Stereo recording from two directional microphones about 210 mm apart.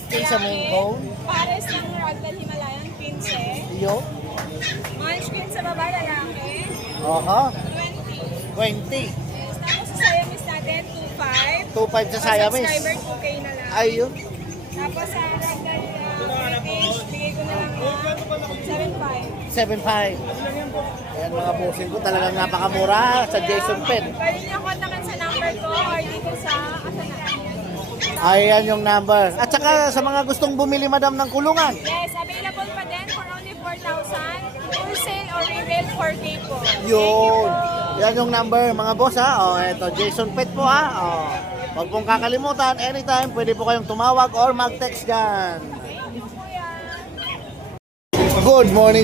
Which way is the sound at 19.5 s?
5° left (ahead or behind).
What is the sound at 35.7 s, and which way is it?
Speech, centre (ahead or behind).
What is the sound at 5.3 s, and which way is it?
Speech, 10° right (ahead or behind).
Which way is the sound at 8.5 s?
Centre (ahead or behind).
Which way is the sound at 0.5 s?
30° right (ahead or behind).